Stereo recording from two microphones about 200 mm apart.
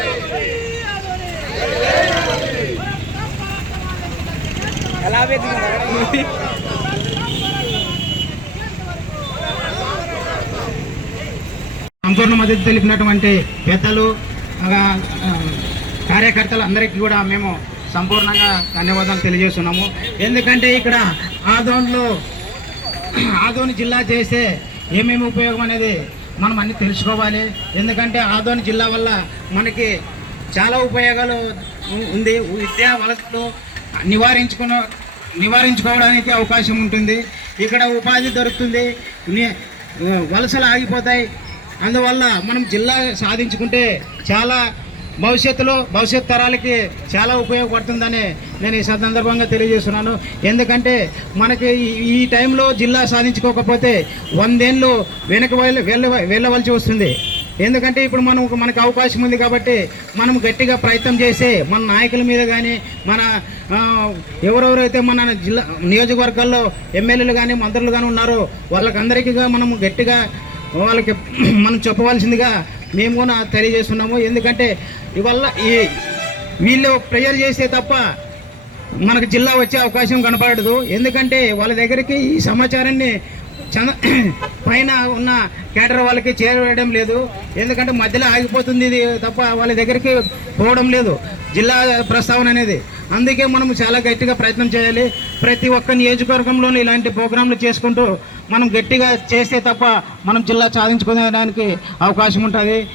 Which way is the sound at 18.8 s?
25° left (ahead or behind).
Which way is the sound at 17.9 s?
15° left (ahead or behind).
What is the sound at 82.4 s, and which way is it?
A man's voice, 45° left (ahead or behind).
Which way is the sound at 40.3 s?
70° left (ahead or behind).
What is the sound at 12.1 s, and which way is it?
A man's voice, 35° left (ahead or behind).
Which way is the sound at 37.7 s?
60° left (ahead or behind).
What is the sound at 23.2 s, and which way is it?
A man's voice, 45° left (ahead or behind).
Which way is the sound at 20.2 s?
50° left (ahead or behind).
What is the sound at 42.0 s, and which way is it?
A man's voice, 40° left (ahead or behind).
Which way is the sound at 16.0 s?
35° left (ahead or behind).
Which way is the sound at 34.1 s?
45° left (ahead or behind).